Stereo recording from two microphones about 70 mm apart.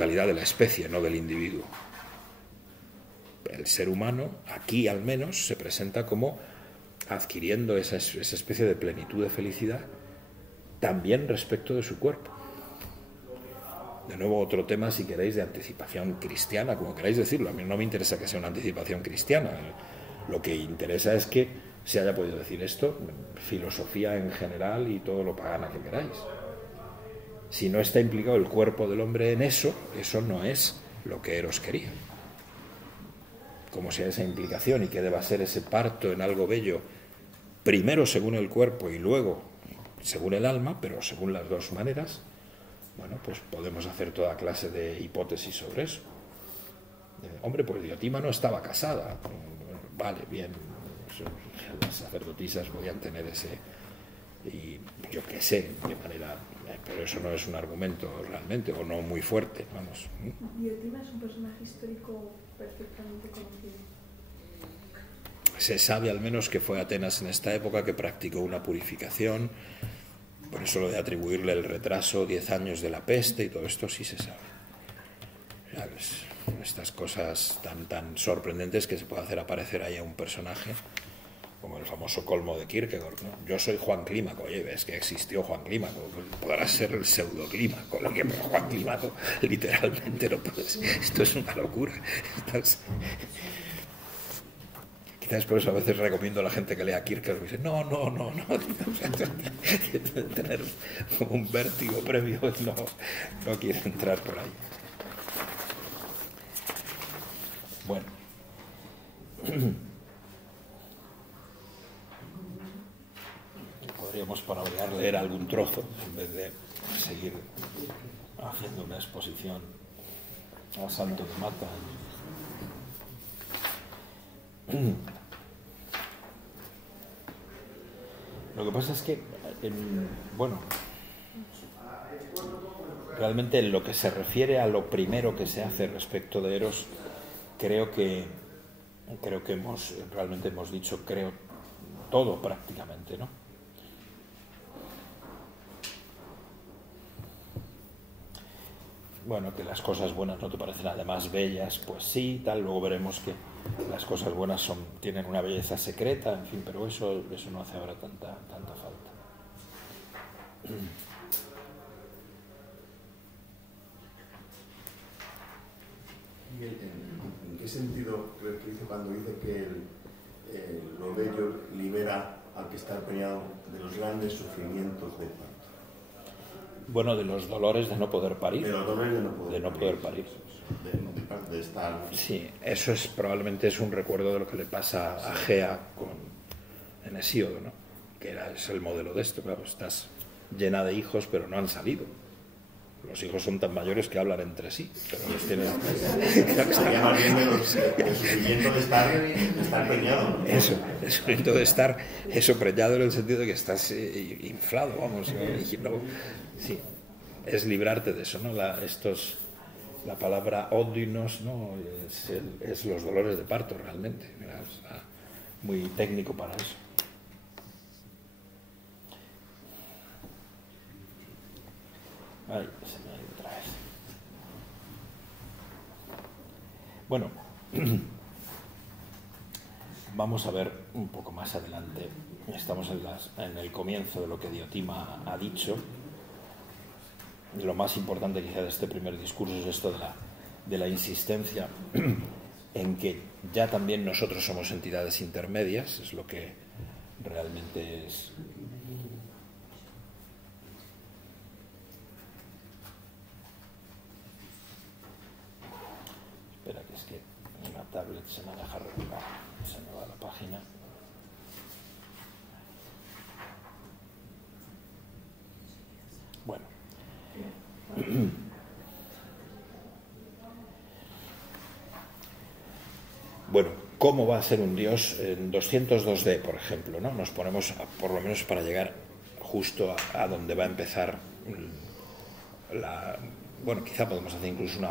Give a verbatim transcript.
realidad de la especie, no del individuo. El ser humano, aquí al menos, se presenta como adquiriendo esa, esa especie de plenitud de felicidad también respecto de su cuerpo. De nuevo, otro tema, si queréis, de anticipación cristiana, como queráis decirlo. A mí no me interesa que sea una anticipación cristiana. Lo que interesa es que se haya podido decir esto, filosofía en general y todo lo pagana que queráis. Si no está implicado el cuerpo del hombre en eso, eso no es lo que Eros quería. Como sea esa implicación y que deba ser ese parto en algo bello, primero según el cuerpo y luego según el alma, pero según las dos maneras, bueno, pues podemos hacer toda clase de hipótesis sobre eso. Eh, hombre, pues Diotima no estaba casada. Vale, bien, las sacerdotisas podían tener ese, y yo qué sé, de manera, pero eso no es un argumento realmente, o no muy fuerte, vamos. ¿Diotima es un personaje histórico perfectamente conocido? Se sabe al menos que fue Atenas en esta época, que practicó una purificación, por eso lo de atribuirle el retraso, diez años de la peste y todo esto sí se sabe. ¿Sabes? Estas cosas tan, tan sorprendentes que se puede hacer aparecer ahí a un personaje, como el famoso colmo de Kierkegaard, ¿no? Yo soy Juan Clímaco. Oye, ves que existió Juan Clímaco, podrá ser el pseudoclímaco, lo que pero Juan Clímaco literalmente no puede ser. Esto es una locura. Estás... Quizás por eso a veces recomiendo a la gente que lea Kierkegaard y dice, no, no, no, no, tener un vértigo previo, no, no quiero entrar por ahí. Bueno. Podríamos, para variar, leer algún trozo en vez de seguir haciendo una exposición a santo de mata. Lo que pasa es que, en, bueno, realmente en lo que se refiere a lo primero que se hace respecto de Eros, creo que creo que hemos realmente hemos dicho creo todo prácticamente, ¿no? Bueno, que las cosas buenas no te parecen además bellas, pues sí, tal, luego veremos que las cosas buenas son, tienen una belleza secreta, en fin, pero eso, eso no hace ahora tanta, tanta falta. ¿Y en, en qué sentido crees que dice cuando dice que el, eh, lo bello libera al que está empeñado de los grandes sufrimientos del parto? Bueno, de los dolores de no poder parir. De los dolores de no poder, de no poder parir. De, de, de estar... Sí, eso es probablemente es un recuerdo de lo que le pasa a Gea con en Hesíodo, ¿no? Que era, es el modelo de esto, claro, estás llena de hijos pero no han salido. Los hijos son tan mayores que hablan entre sí, pero los tienen... Sería más bien el sufrimiento de estar, de estar preñado, ¿no? Eso, el sufrimiento de estar eso preñado en el sentido de que estás eh, inflado, vamos, ¿no? No, sí, es librarte de eso, ¿no? La, estos, la palabra ódinos, ¿no? Es, el, es los dolores de parto, realmente. Es muy técnico para eso. Ay, se me ha ido otra vez. Bueno, vamos a ver un poco más adelante. Estamos en, las, en el comienzo de lo que Diotima ha dicho. Lo más importante quizá de este primer discurso es esto de la, de la insistencia en que ya también nosotros somos entidades intermedias, es lo que realmente es... Espera, que es que una tablet se me deja regular, se me va la página. Bueno. Bueno, ¿cómo va a ser un dios en doscientos dos D, por ejemplo, ¿no? Nos ponemos, a, por lo menos para llegar justo a, a donde va a empezar la... Bueno, quizá podemos hacer incluso una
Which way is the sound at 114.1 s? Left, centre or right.
Right.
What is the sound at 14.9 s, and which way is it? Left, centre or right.
Speech, centre.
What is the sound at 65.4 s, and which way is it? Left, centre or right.
Speech, centre.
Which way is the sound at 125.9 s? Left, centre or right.
Left.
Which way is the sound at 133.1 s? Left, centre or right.
Right.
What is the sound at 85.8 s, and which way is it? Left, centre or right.
Speech, left.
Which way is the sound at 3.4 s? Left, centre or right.
Centre.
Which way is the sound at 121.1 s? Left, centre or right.
Right.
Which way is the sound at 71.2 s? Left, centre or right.
Centre.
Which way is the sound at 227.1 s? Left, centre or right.
Right.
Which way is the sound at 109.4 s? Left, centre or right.
Right.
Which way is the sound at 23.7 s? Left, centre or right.
Centre.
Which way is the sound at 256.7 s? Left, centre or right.
Right.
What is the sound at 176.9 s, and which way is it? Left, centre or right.
A man's voice, right.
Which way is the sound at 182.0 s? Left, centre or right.
Right.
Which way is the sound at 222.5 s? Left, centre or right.
Right.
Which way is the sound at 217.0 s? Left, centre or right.
Left.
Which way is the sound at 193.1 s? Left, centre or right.
Centre.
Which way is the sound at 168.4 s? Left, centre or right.
Right.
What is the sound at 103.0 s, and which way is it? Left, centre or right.
Speech, centre.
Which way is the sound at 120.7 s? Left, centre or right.
Right.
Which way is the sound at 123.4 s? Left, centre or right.
Left.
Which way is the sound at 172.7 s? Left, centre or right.
Right.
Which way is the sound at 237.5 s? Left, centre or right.
Right.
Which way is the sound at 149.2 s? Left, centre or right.
Right.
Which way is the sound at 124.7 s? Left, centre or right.
Right.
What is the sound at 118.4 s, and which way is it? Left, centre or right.
Speech, right.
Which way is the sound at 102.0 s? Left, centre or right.
Centre.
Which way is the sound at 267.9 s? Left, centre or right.
Right.